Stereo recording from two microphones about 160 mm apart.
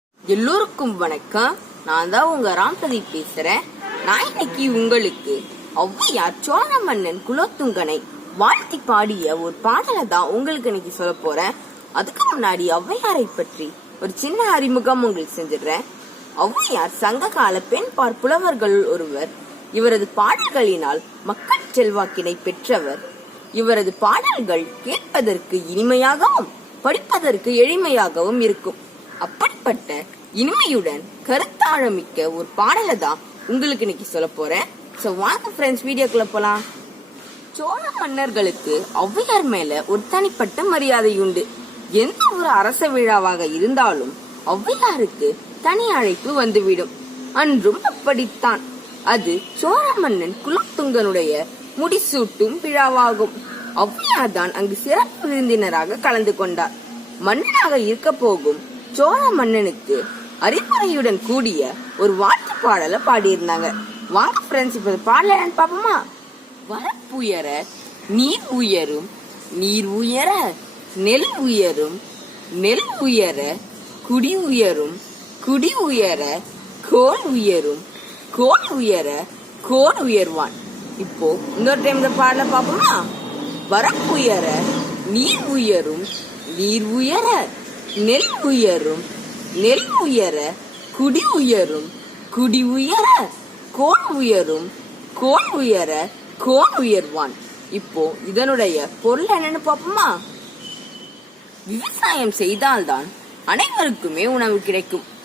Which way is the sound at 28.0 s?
Centre (ahead or behind).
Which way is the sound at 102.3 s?
30° right (ahead or behind).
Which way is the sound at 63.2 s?
10° left (ahead or behind).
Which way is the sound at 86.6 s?
5° right (ahead or behind).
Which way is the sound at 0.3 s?
Centre (ahead or behind).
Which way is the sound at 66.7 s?
5° right (ahead or behind).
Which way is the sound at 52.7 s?
5° right (ahead or behind).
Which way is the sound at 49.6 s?
5° right (ahead or behind).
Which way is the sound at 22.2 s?
40° right (ahead or behind).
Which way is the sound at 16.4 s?
10° left (ahead or behind).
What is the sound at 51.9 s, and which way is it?
Speech, 5° left (ahead or behind).